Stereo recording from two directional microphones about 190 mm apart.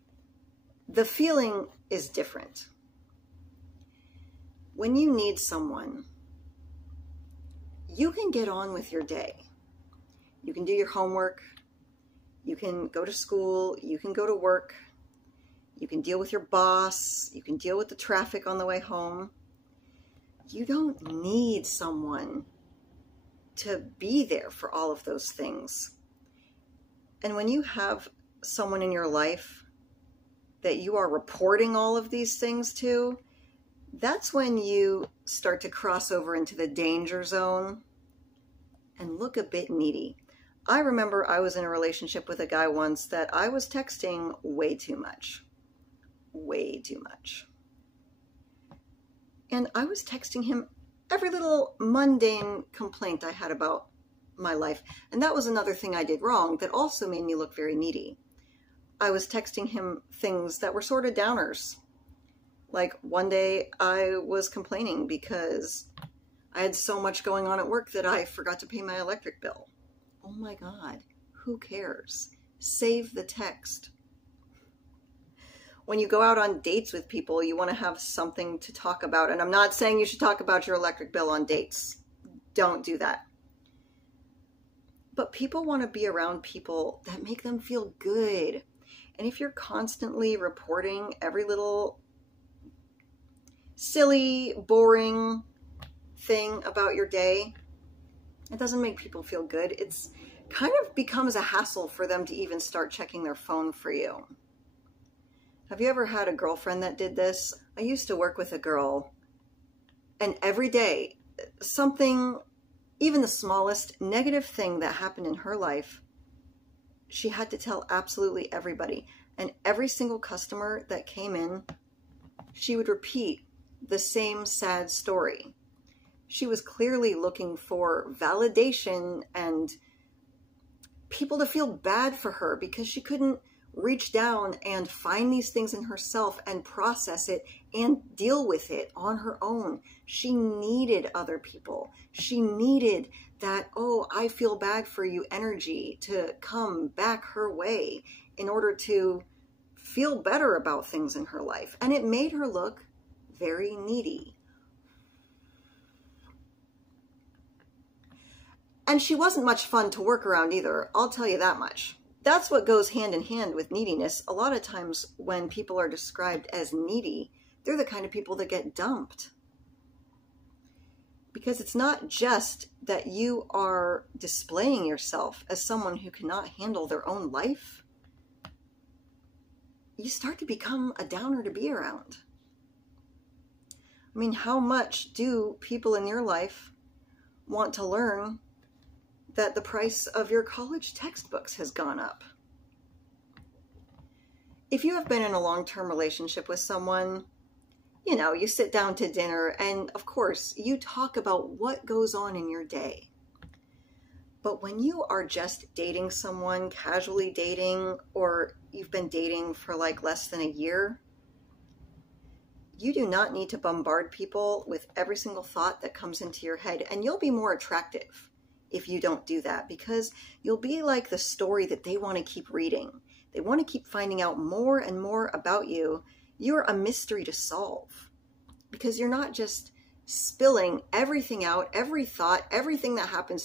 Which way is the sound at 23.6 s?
10° right (ahead or behind).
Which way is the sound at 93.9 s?
10° right (ahead or behind).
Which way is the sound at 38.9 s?
15° right (ahead or behind).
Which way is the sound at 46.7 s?
15° right (ahead or behind).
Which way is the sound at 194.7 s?
10° right (ahead or behind).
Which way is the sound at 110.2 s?
15° right (ahead or behind).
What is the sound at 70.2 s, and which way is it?
Speech, 15° right (ahead or behind).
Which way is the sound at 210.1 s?
15° right (ahead or behind).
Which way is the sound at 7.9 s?
10° right (ahead or behind).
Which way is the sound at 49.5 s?
10° right (ahead or behind).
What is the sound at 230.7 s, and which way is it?
Speech, 10° right (ahead or behind).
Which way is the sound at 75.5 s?
15° right (ahead or behind).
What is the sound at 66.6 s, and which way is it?
Speech, 10° right (ahead or behind).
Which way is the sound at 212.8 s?
20° right (ahead or behind).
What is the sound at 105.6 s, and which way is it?
Speech, 15° right (ahead or behind).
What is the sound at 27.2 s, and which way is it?
Speech, 15° right (ahead or behind).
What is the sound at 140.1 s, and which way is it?
Speech, 15° right (ahead or behind).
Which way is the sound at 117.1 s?
15° right (ahead or behind).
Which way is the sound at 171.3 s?
15° right (ahead or behind).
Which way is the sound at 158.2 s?
15° right (ahead or behind).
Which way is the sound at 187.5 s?
15° right (ahead or behind).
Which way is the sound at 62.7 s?
10° right (ahead or behind).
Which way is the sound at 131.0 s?
10° right (ahead or behind).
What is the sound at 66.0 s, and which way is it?
Typing, 10° right (ahead or behind).